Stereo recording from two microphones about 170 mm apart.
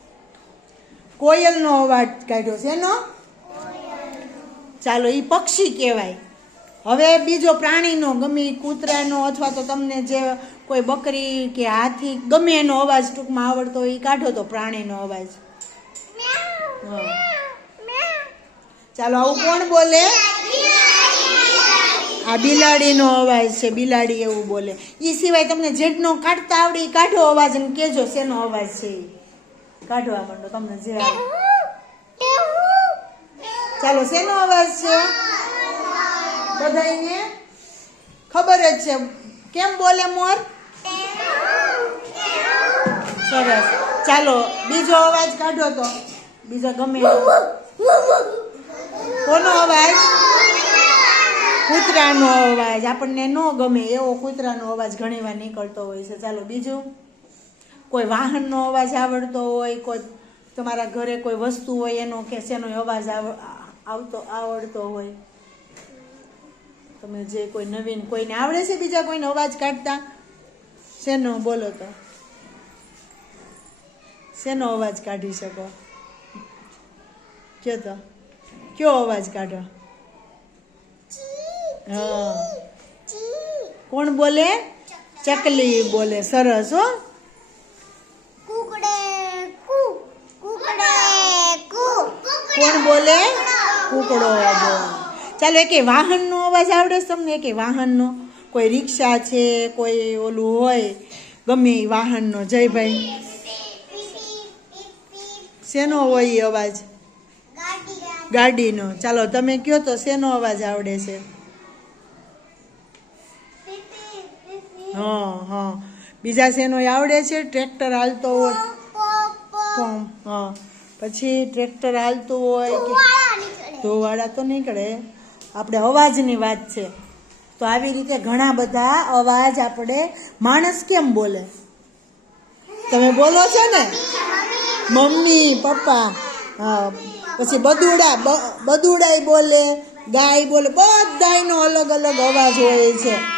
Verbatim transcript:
કોયલનો અવાજ કાઢ્યો છે એનો ચાલો એ પક્ષી કહેવાય. હવે બીજો પ્રાણીનો ગમે કૂતરાનો અથવા તો તમને જે કોઈ બકરી કે હાથી ગમે એનો અવાજ ટૂંકમાં આવડતો હોય એ કાઢો તો પ્રાણીનો અવાજ. ચાલો આવું કોણ બોલે? આ બિલાડીનો અવાજ છે, બિલાડી એવું બોલે. એ સિવાય તમને જેટનો કાઢતા આવડે એ કાઢો અવાજ અને કેજો શેનો અવાજ છે કાઢવા માંડો તમને જે. ચાલો શેનો અવાજ છે? બધાને ખબર જ છે. કેમ બોલે મોર? સરસ. ચાલો બીજો અવાજ કાઢો તો બીજો ગમે કોનો અવાજ? કૂતરાનો અવાજ. આપણને ન ગમે એવો કૂતરાનો અવાજ ઘણી વાર નીકળતો હોય છે. ચાલો બીજું કોઈ વાહનનો અવાજ આવડતો હોય, કોઈ તમારા ઘરે કોઈ વસ્તુ હોય એનો કે શેનો અવાજ આવતો આવડતો હોય, તમે જે કોઈ નવીન કોઈને આવડે છે બીજા કોઈને અવાજ કાઢતા શેનો બોલો તો શેનો અવાજ કાઢી શકો? કયો તો કયો અવાજ કાઢો? હા કોણ બોલે? ચકલી બોલે. સરસ હો. કોણ બોલે? કૂકડો બોલે. ચાલો એક વાહનનો અવાજ આવડે છે તમને? એક વાહનનો કોઈ રિક્ષા છે, કોઈ ઓલું હોય ગમે એ વાહનનો. જયભાઈ શેનો હોય એ અવાજ? ગાડીનો. ચાલો તમે કયો તો શેનો અવાજ આવડે છે? હા હા બીજા શેનો આવડે છે? ટ્રેક્ટર હાલતો હોય. હા પછી ટ્રેક્ટર હાલતું હોય કે ધોવાળા તો નીકળે. આપણે અવાજની વાત છે તો આવી રીતે ઘણા બધા અવાજ આપણે. માણસ કેમ બોલે? તમે બોલો છો ને? Mummy papa. હા પછી બદુડા બદુડાઈ બોલે, ગાય બોલે. બધાયનો અલગ અલગ અવાજ હોય છે.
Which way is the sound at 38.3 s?
5° left (ahead or behind).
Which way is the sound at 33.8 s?
15° left (ahead or behind).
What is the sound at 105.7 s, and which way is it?
Speech, centre (ahead or behind).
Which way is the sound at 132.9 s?
30° right (ahead or behind).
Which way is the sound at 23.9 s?
Centre (ahead or behind).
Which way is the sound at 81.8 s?
5° left (ahead or behind).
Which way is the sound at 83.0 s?
10° right (ahead or behind).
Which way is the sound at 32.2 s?
20° right (ahead or behind).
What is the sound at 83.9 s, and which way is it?
Speech, 5° left (ahead or behind).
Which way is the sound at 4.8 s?
Centre (ahead or behind).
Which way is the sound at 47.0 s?
30° right (ahead or behind).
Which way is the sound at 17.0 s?
25° right (ahead or behind).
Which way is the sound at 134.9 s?
30° right (ahead or behind).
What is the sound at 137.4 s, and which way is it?
Speech, 30° right (ahead or behind).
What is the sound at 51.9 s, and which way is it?
A woman's voice, centre (ahead or behind).